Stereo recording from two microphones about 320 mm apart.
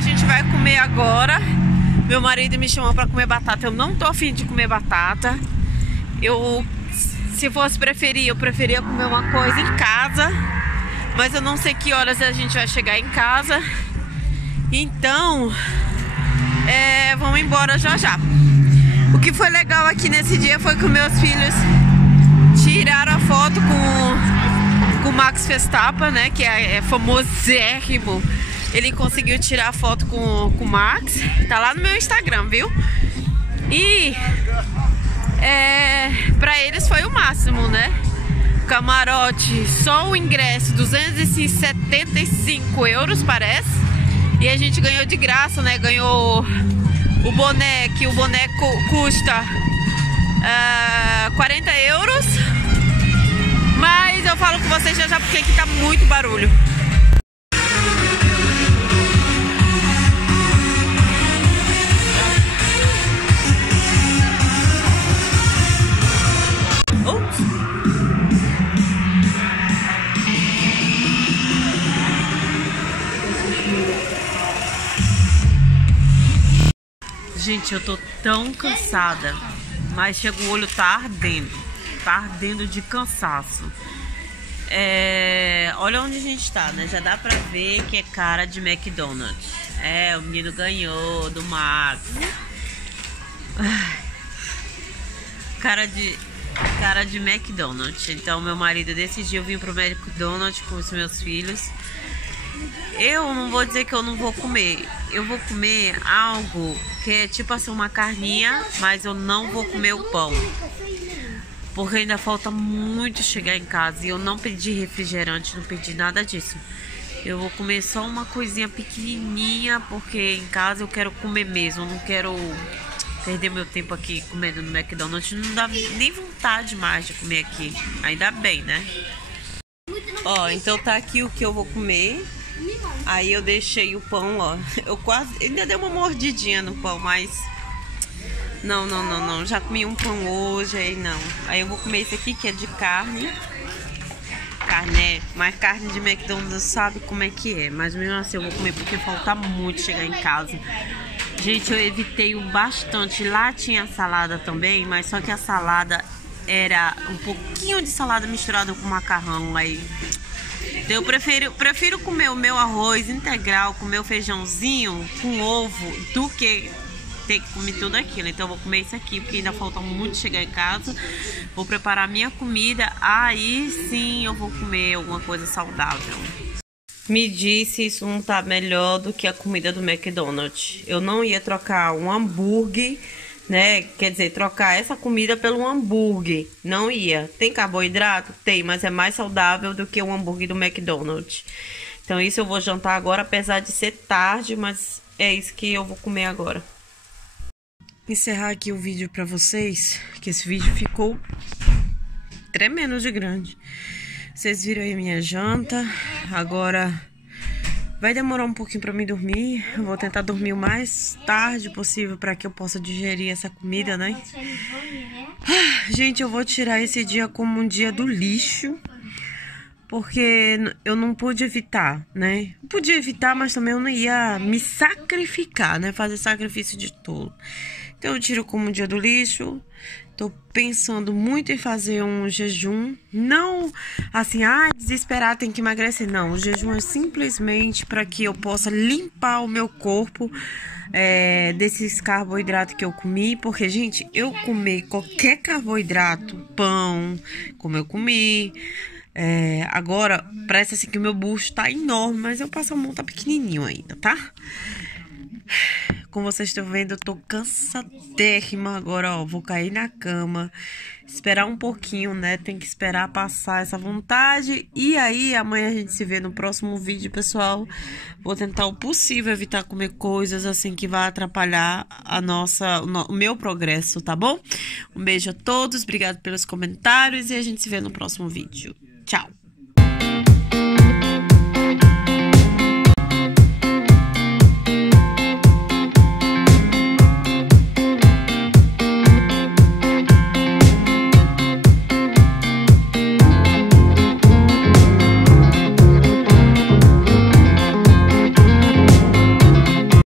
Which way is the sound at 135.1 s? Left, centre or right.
Centre.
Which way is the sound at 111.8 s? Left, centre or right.
Centre.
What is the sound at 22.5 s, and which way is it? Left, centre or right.
Music, centre.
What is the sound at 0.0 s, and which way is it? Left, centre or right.
Speech, centre.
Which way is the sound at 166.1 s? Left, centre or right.
Centre.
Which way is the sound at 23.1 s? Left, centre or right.
Centre.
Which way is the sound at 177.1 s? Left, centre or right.
Centre.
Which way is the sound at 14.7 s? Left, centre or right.
Centre.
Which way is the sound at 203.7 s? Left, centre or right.
Left.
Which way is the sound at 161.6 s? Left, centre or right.
Centre.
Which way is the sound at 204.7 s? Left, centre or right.
Centre.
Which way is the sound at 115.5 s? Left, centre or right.
Centre.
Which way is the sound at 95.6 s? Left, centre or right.
Centre.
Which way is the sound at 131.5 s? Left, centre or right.
Right.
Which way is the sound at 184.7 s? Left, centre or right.
Centre.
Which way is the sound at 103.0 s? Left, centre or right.
Centre.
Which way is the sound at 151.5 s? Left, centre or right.
Centre.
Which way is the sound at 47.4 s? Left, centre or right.
Centre.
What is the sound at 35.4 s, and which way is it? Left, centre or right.
Speech, centre.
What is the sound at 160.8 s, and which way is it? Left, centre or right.
Speech, centre.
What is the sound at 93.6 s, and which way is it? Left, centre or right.
Speech, centre.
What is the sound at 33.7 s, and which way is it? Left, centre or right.
Speech, centre.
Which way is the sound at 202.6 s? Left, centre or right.
Centre.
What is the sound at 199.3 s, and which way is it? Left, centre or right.
Speech, left.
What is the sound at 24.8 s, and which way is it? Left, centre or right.
Speech, centre.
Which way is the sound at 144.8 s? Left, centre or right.
Centre.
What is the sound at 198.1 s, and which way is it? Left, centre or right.
Speech, centre.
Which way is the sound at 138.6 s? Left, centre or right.
Centre.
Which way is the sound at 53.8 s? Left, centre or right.
Centre.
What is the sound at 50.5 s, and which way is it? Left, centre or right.
Speech, centre.